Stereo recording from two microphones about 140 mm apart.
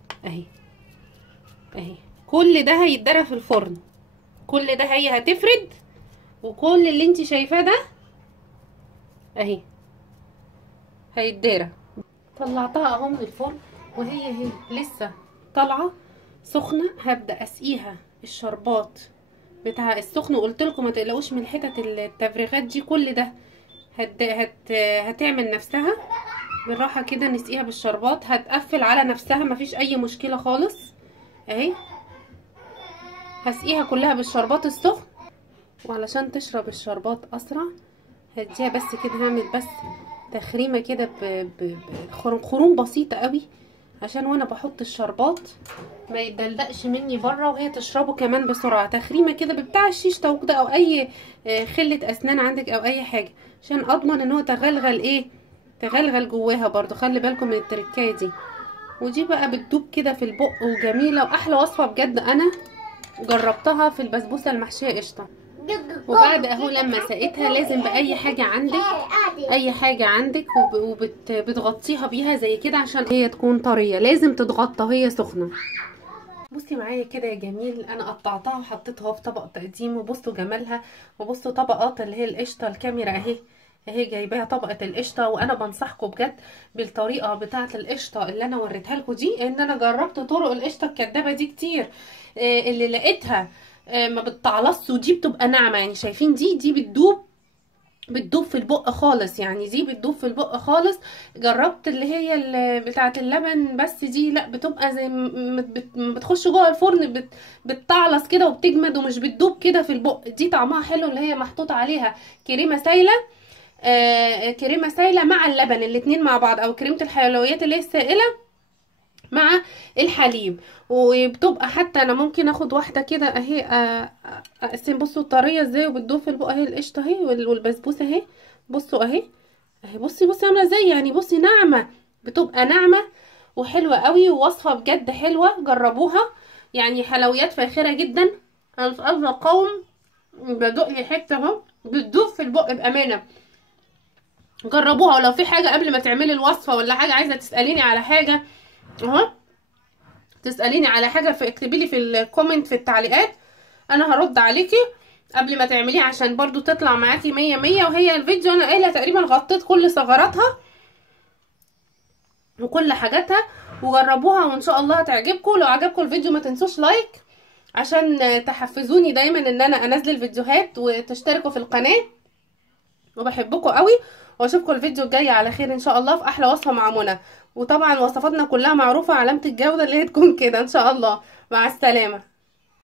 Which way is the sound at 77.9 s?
40° right (ahead or behind).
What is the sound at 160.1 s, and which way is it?
A woman's voice, 20° right (ahead or behind).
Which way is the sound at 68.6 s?
35° right (ahead or behind).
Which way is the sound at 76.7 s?
20° right (ahead or behind).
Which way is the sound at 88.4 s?
40° right (ahead or behind).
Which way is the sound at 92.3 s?
20° right (ahead or behind).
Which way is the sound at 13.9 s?
20° right (ahead or behind).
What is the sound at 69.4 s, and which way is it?
Speech, 30° right (ahead or behind).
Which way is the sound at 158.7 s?
25° right (ahead or behind).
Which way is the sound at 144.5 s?
30° right (ahead or behind).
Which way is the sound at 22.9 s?
45° right (ahead or behind).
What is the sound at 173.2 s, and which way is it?
A woman's voice, 25° right (ahead or behind).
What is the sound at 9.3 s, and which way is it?
A woman's voice, 50° right (ahead or behind).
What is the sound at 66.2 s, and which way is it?
Speech, 35° right (ahead or behind).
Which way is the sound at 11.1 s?
35° right (ahead or behind).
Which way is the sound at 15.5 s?
40° right (ahead or behind).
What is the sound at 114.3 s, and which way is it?
A woman's voice, 25° right (ahead or behind).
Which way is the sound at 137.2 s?
25° right (ahead or behind).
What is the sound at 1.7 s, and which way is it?
A woman's voice, 40° right (ahead or behind).